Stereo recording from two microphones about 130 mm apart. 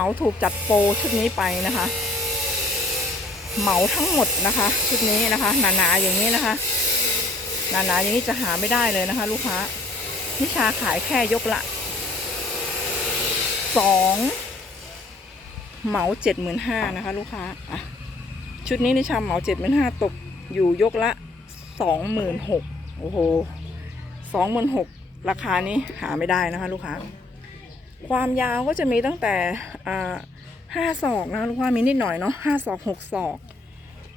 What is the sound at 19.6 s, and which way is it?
Speech, 5° left (ahead or behind).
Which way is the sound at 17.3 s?
10° left (ahead or behind).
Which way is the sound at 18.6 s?
5° right (ahead or behind).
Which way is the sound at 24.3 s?
15° right (ahead or behind).